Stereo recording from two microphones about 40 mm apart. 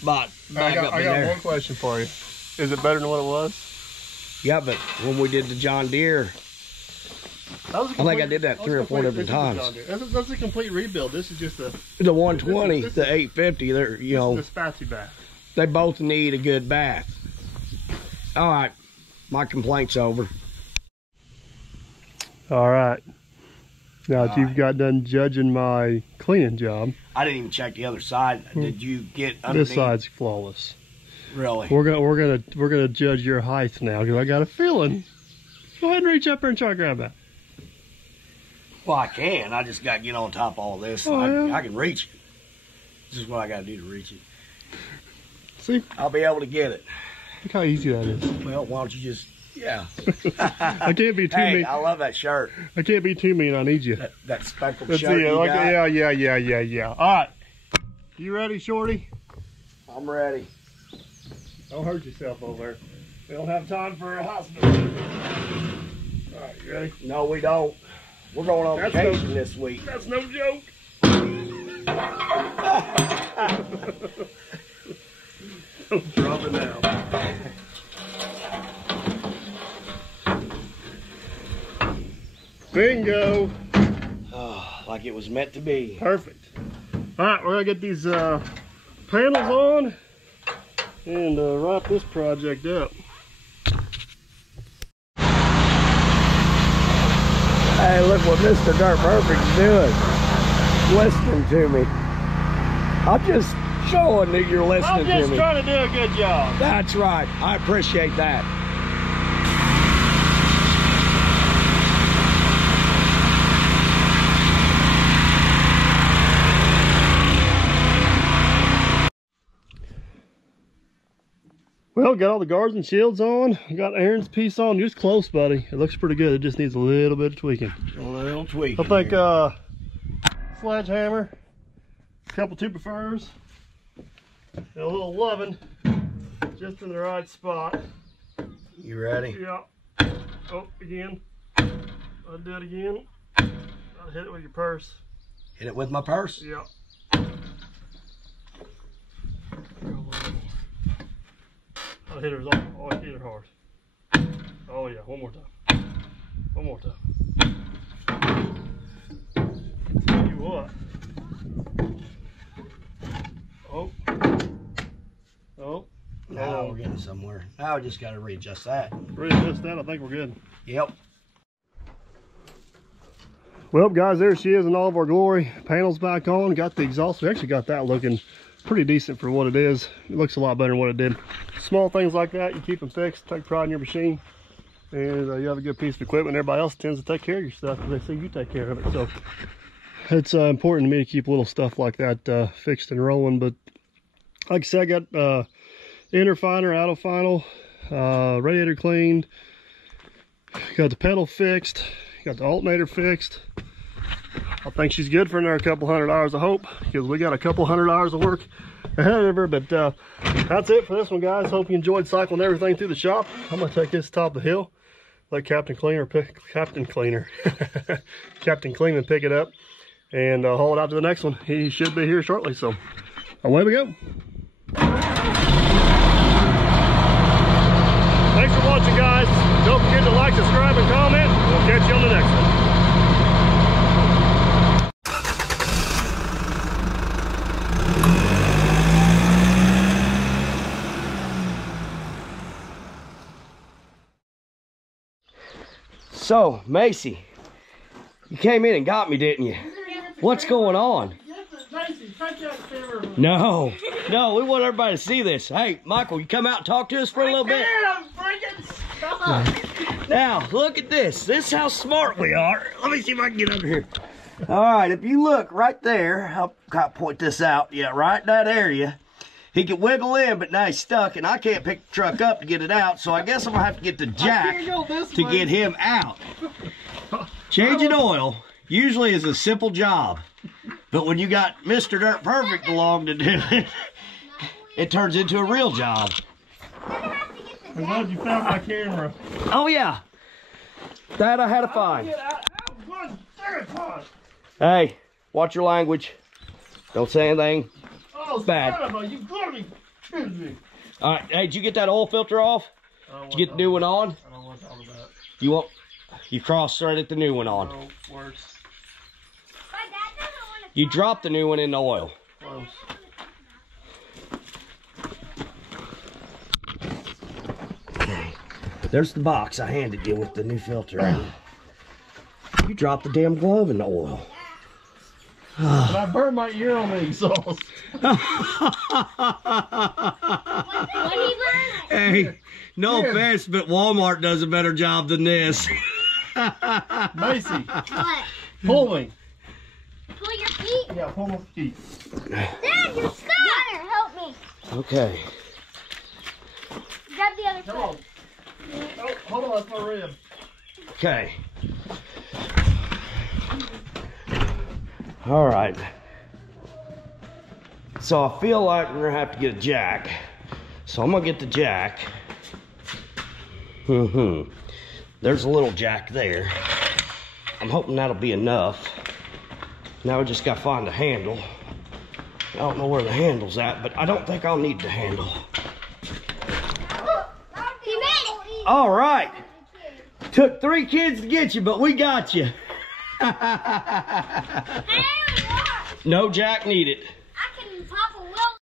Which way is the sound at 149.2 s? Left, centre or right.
Right.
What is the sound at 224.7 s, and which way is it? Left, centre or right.
Vehicle, right.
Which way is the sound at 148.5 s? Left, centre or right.
Right.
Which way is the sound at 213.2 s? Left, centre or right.
Right.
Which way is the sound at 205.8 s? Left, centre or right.
Right.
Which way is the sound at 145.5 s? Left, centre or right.
Right.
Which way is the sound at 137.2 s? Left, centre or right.
Centre.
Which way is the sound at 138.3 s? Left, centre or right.
Right.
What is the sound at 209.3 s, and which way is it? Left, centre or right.
Speech, right.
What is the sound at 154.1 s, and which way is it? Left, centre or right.
Vehicle, right.